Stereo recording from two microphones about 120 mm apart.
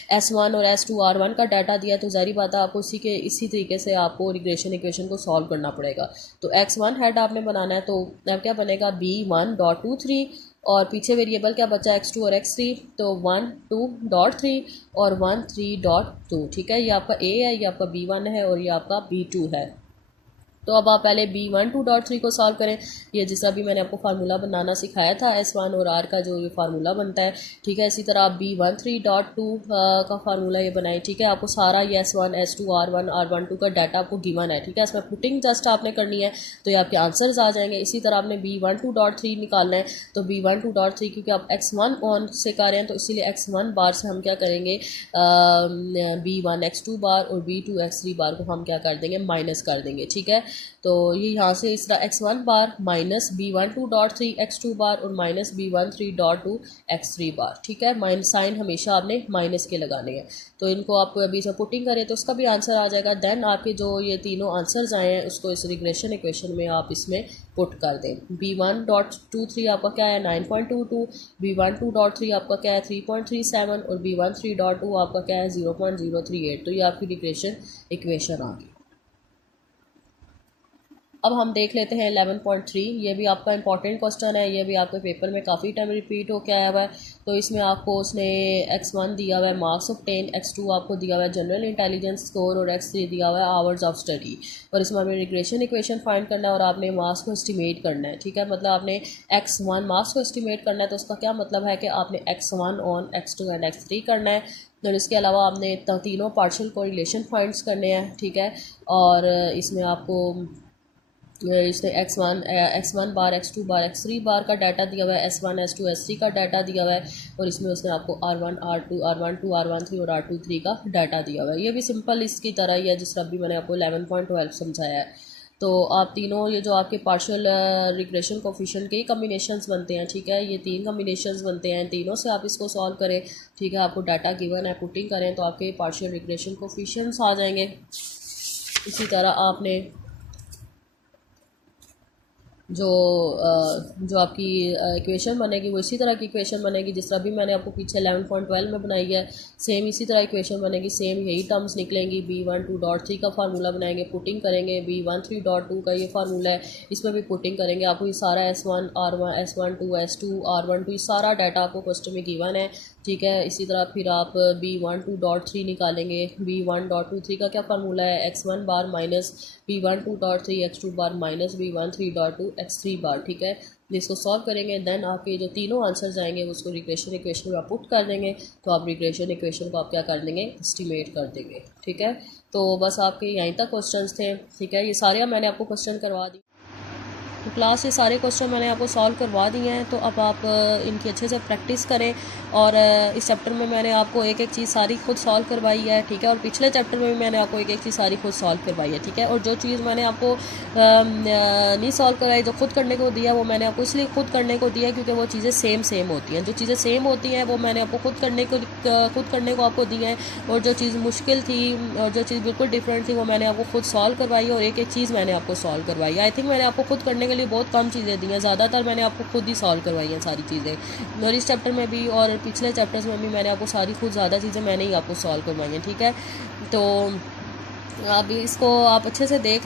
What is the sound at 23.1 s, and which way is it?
Speech, 45° left (ahead or behind).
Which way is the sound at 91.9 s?
45° left (ahead or behind).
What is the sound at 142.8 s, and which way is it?
A woman's voice, 50° left (ahead or behind).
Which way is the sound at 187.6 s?
60° left (ahead or behind).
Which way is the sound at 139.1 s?
65° left (ahead or behind).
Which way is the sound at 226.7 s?
50° left (ahead or behind).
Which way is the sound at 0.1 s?
45° left (ahead or behind).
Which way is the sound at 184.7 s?
55° left (ahead or behind).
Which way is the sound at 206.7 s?
55° left (ahead or behind).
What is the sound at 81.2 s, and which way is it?
Speech, 50° left (ahead or behind).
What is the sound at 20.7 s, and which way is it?
Speech, 45° left (ahead or behind).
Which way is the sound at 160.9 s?
50° left (ahead or behind).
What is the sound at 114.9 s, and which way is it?
Speech, 50° left (ahead or behind).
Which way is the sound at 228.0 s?
55° left (ahead or behind).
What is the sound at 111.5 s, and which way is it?
Speech, 50° left (ahead or behind).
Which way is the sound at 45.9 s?
55° left (ahead or behind).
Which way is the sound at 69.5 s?
50° left (ahead or behind).